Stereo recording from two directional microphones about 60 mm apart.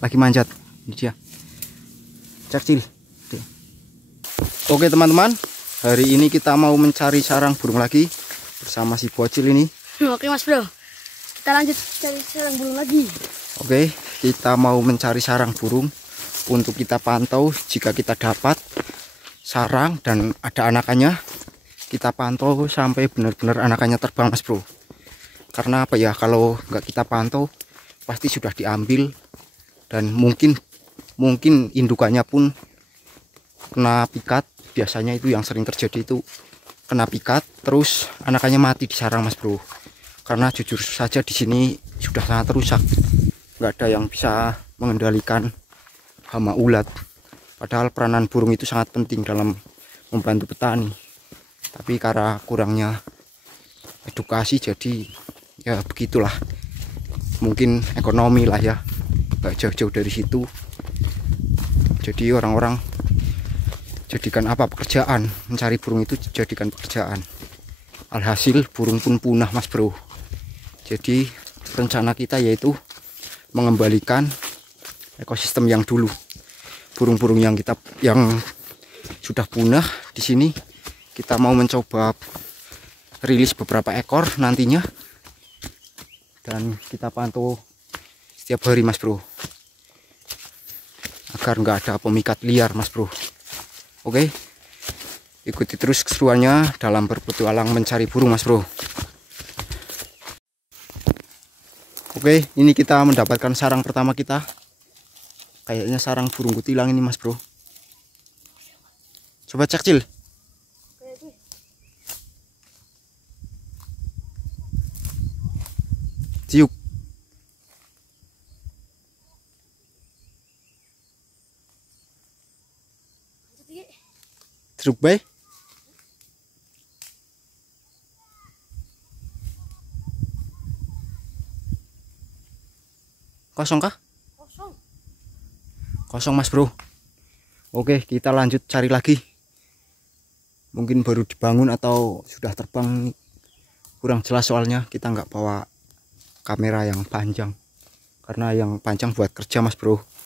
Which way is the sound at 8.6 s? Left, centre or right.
Left.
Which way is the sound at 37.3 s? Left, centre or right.
Centre.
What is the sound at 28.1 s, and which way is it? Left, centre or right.
Speech, centre.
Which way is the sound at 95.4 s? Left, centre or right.
Centre.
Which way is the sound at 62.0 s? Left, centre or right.
Centre.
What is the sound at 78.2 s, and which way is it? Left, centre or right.
Speech, centre.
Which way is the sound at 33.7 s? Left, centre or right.
Centre.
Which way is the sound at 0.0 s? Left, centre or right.
Centre.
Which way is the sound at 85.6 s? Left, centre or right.
Right.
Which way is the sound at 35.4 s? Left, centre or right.
Centre.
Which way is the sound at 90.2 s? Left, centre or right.
Right.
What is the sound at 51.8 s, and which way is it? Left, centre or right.
Speech, centre.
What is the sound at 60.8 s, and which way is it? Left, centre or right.
Walk, centre.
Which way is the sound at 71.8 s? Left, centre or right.
Centre.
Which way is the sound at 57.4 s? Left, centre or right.
Centre.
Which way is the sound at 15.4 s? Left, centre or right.
Centre.